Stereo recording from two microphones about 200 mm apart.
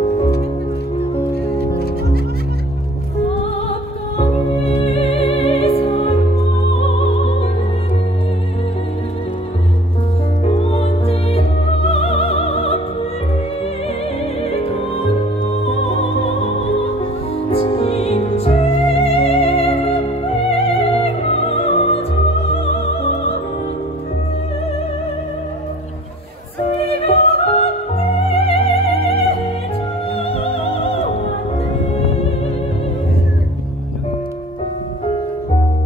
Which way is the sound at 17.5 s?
30° left (ahead or behind).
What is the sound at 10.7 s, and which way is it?
Music, 30° left (ahead or behind).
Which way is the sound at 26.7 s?
30° left (ahead or behind).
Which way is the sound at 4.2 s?
30° left (ahead or behind).